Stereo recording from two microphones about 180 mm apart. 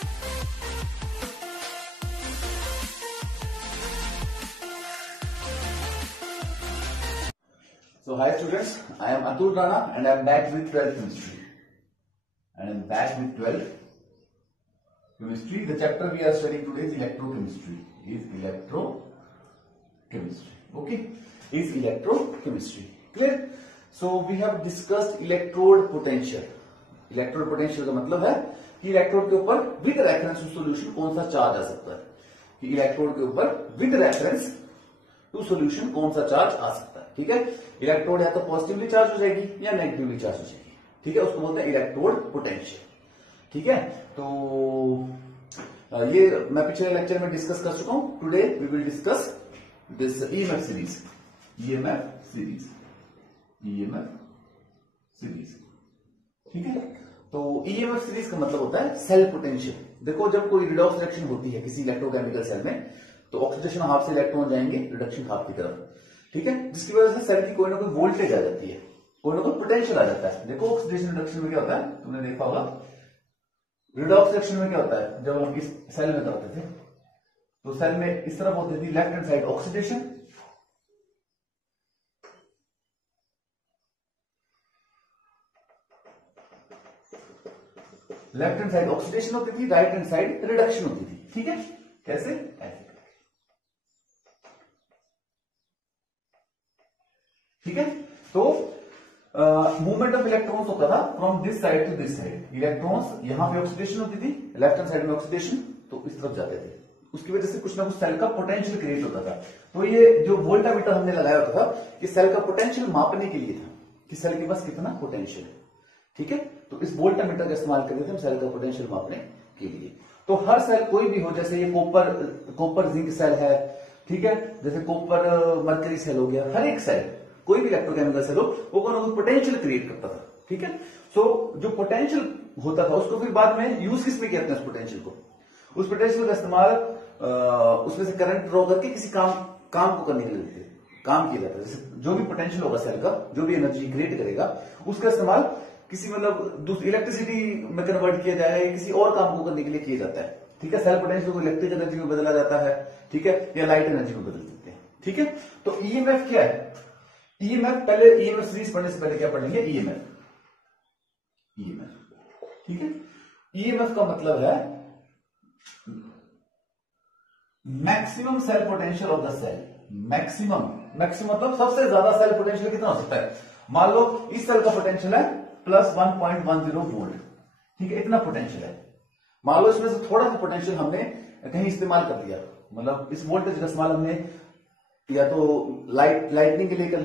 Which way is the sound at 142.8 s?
15° left (ahead or behind).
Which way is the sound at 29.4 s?
25° left (ahead or behind).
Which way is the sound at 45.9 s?
25° left (ahead or behind).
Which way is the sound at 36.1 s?
25° left (ahead or behind).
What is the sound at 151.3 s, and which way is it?
A man's voice, 15° left (ahead or behind).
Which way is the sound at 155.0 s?
20° left (ahead or behind).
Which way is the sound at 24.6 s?
30° left (ahead or behind).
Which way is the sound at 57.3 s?
30° left (ahead or behind).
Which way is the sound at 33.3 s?
25° left (ahead or behind).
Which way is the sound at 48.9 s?
25° left (ahead or behind).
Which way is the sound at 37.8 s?
20° left (ahead or behind).